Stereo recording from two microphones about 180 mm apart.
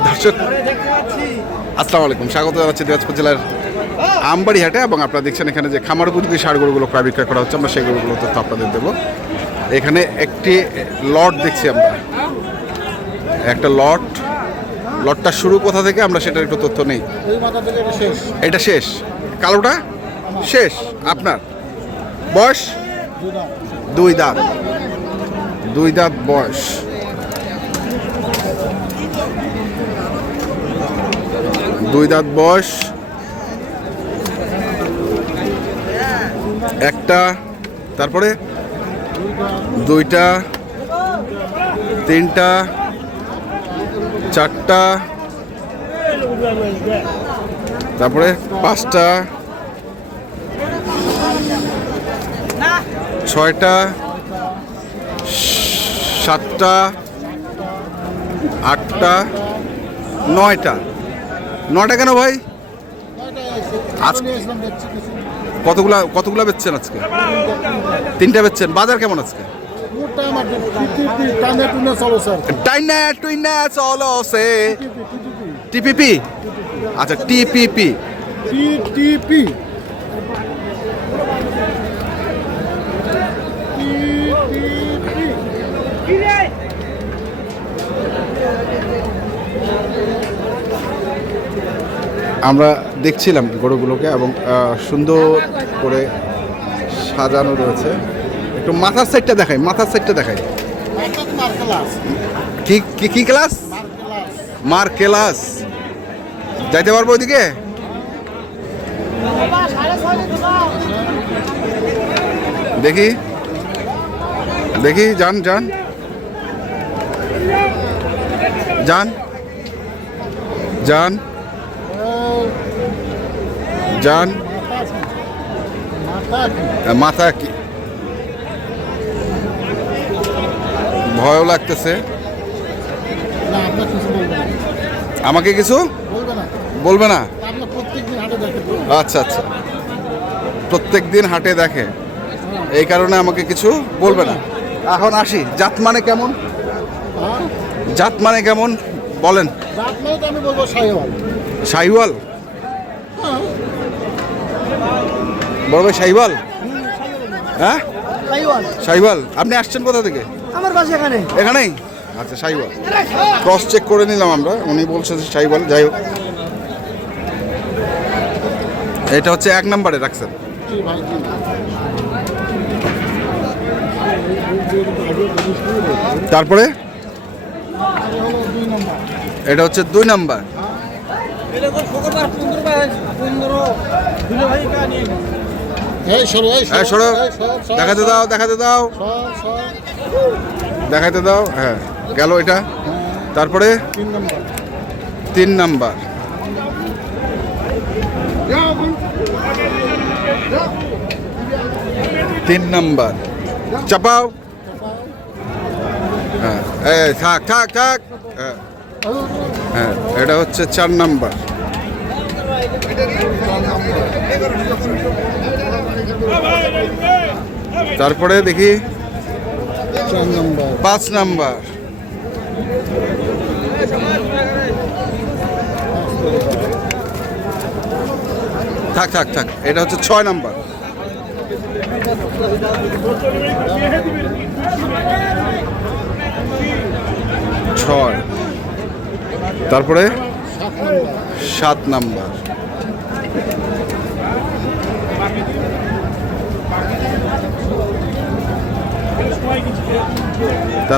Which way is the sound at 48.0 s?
5° left (ahead or behind).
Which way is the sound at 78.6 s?
55° left (ahead or behind).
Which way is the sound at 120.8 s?
5° left (ahead or behind).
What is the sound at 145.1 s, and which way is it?
A man's voice, 10° right (ahead or behind).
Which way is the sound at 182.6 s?
25° right (ahead or behind).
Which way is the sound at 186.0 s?
60° right (ahead or behind).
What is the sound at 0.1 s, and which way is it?
Chatter, centre (ahead or behind).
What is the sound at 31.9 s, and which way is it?
Speech, 5° left (ahead or behind).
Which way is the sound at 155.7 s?
5° left (ahead or behind).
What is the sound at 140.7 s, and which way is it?
A man's voice, centre (ahead or behind).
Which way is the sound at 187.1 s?
70° right (ahead or behind).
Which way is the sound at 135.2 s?
5° right (ahead or behind).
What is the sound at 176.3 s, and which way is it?
Speech, 10° right (ahead or behind).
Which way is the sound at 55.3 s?
5° left (ahead or behind).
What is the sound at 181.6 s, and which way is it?
Speech, 35° right (ahead or behind).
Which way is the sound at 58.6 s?
Centre (ahead or behind).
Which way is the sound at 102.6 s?
Centre (ahead or behind).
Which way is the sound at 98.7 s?
Centre (ahead or behind).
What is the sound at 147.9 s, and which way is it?
A man's voice, centre (ahead or behind).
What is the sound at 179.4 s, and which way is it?
A man's voice, centre (ahead or behind).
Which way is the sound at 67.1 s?
15° right (ahead or behind).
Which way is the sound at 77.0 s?
5° left (ahead or behind).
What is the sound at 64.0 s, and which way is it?
Speech, 5° left (ahead or behind).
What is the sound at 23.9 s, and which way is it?
Speech, centre (ahead or behind).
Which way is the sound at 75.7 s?
10° right (ahead or behind).